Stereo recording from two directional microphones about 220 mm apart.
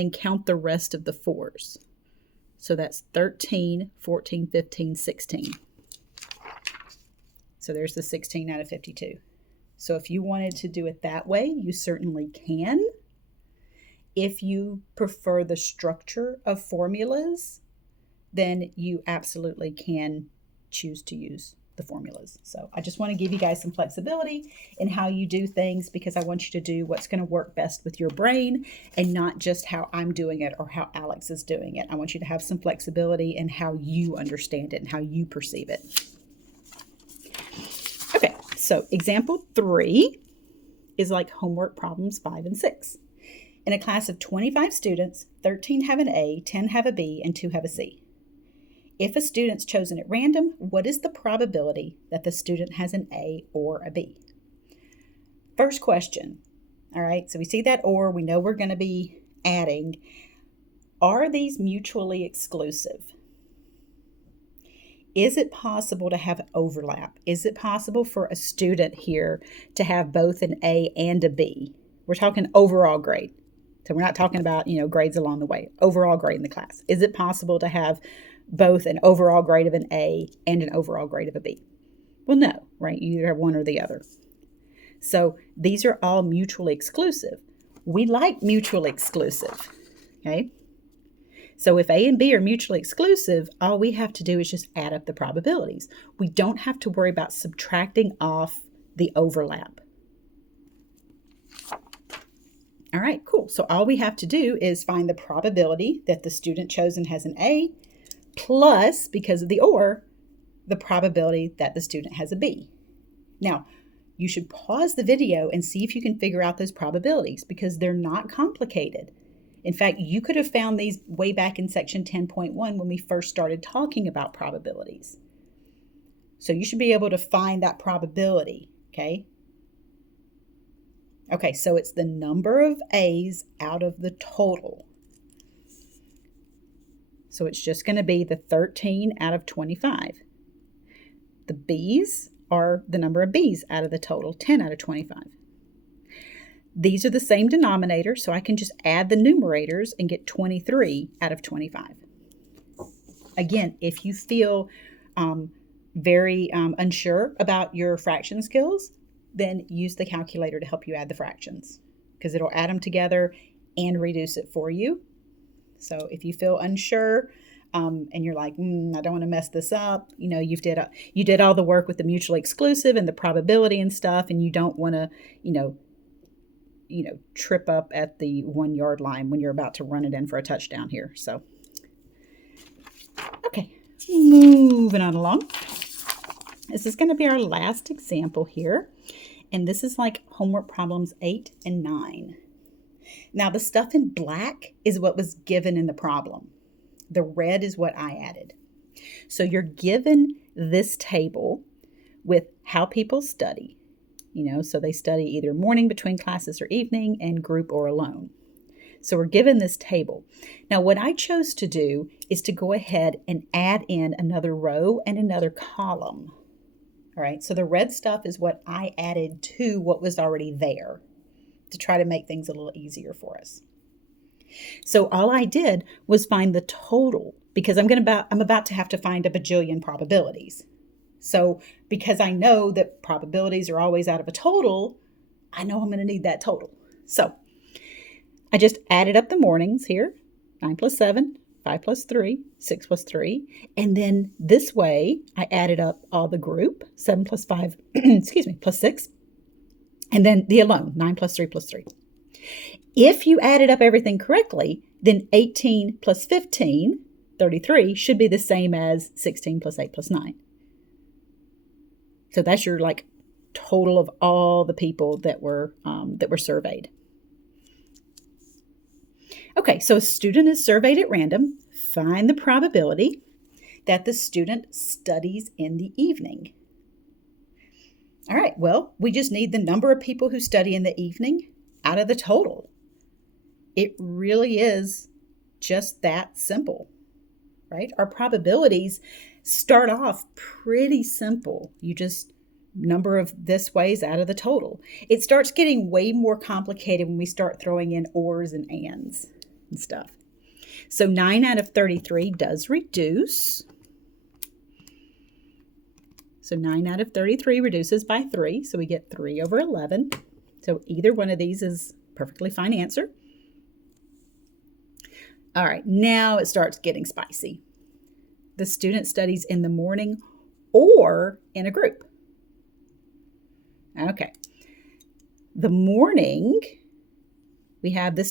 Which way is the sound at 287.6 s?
45° right (ahead or behind).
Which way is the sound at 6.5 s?
10° right (ahead or behind).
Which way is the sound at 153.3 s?
40° right (ahead or behind).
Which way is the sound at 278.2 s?
45° right (ahead or behind).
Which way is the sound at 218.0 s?
35° right (ahead or behind).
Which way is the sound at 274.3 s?
35° right (ahead or behind).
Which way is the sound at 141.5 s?
35° right (ahead or behind).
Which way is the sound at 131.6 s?
45° right (ahead or behind).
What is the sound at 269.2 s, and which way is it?
A woman's voice, 35° right (ahead or behind).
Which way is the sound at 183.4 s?
30° right (ahead or behind).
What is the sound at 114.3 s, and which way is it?
Speech, 35° right (ahead or behind).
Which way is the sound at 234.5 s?
35° right (ahead or behind).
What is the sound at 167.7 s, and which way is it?
Speech, 40° right (ahead or behind).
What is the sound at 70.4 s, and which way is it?
Speech, 30° right (ahead or behind).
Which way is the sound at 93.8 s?
40° right (ahead or behind).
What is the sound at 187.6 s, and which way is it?
Speech, 30° right (ahead or behind).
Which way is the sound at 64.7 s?
35° right (ahead or behind).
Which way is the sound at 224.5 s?
40° right (ahead or behind).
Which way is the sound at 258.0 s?
35° right (ahead or behind).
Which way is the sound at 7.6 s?
40° right (ahead or behind).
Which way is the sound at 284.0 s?
40° right (ahead or behind).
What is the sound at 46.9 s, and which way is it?
Speech, 10° right (ahead or behind).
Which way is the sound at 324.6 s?
40° right (ahead or behind).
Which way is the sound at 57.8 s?
45° right (ahead or behind).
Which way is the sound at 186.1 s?
15° right (ahead or behind).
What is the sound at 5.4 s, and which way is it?
Chewing, 5° right (ahead or behind).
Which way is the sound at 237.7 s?
35° right (ahead or behind).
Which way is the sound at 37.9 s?
20° left (ahead or behind).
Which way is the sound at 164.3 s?
35° right (ahead or behind).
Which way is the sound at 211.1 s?
30° right (ahead or behind).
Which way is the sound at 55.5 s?
40° right (ahead or behind).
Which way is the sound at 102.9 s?
40° right (ahead or behind).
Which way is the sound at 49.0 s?
40° right (ahead or behind).